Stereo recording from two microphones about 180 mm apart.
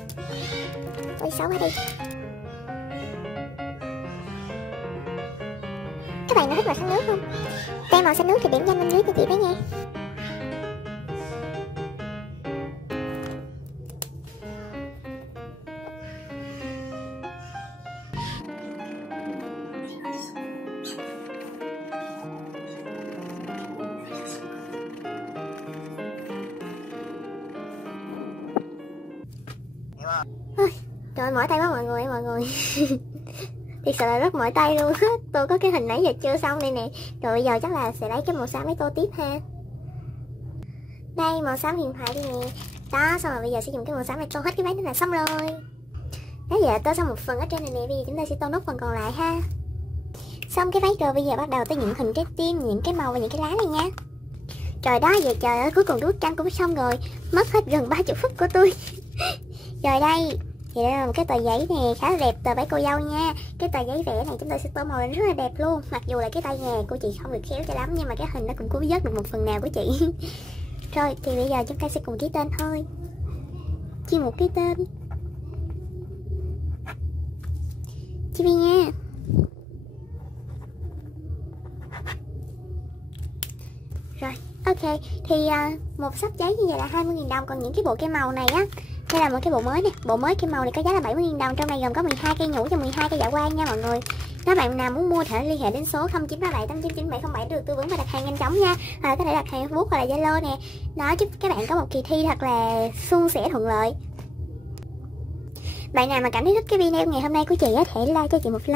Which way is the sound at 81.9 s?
20° left (ahead or behind).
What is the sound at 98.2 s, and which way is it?
Speech, 10° right (ahead or behind).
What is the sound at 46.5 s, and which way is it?
Speech, centre (ahead or behind).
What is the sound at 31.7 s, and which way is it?
A woman's voice, 5° left (ahead or behind).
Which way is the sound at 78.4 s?
30° left (ahead or behind).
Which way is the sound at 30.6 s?
15° left (ahead or behind).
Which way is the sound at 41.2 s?
Centre (ahead or behind).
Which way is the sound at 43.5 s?
Centre (ahead or behind).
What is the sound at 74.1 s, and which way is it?
A woman's voice, 20° left (ahead or behind).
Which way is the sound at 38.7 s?
20° left (ahead or behind).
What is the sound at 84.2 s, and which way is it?
A child's voice, 5° left (ahead or behind).